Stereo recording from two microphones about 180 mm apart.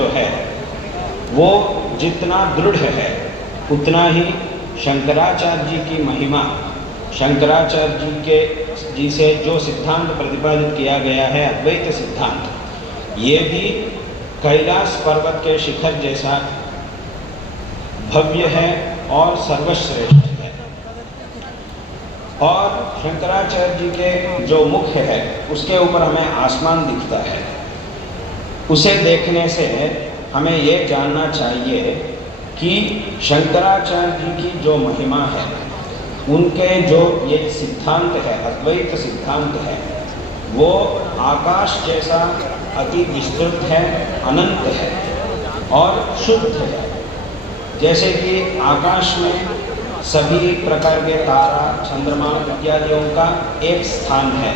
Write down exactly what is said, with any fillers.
है वो जितना दृढ़ है उतना ही शंकराचार्य जी की महिमा, शंकराचार्य जी के जी से जो सिद्धांत प्रतिपादित किया गया है अद्वैत सिद्धांत, ये भी कैलाश पर्वत के शिखर जैसा भव्य है और सर्वश्रेष्ठ है। और शंकराचार्य जी के जो मुख है उसके ऊपर हमें आसमान दिखता है। उसे देखने से हमें ये जानना चाहिए कि शंकराचार्य जी की जो महिमा है, उनके जो ये सिद्धांत है, अद्वैत सिद्धांत है, वो आकाश जैसा अति विस्तृत है, अनंत है और शुद्ध है। जैसे कि आकाश में सभी प्रकार के तारा, चंद्रमा इत्यादियों का एक स्थान है,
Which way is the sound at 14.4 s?
35° left (ahead or behind).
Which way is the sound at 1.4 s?
30° left (ahead or behind).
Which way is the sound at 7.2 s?
35° left (ahead or behind).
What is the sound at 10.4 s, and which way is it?
A man's voice, 35° left (ahead or behind).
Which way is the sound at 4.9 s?
35° left (ahead or behind).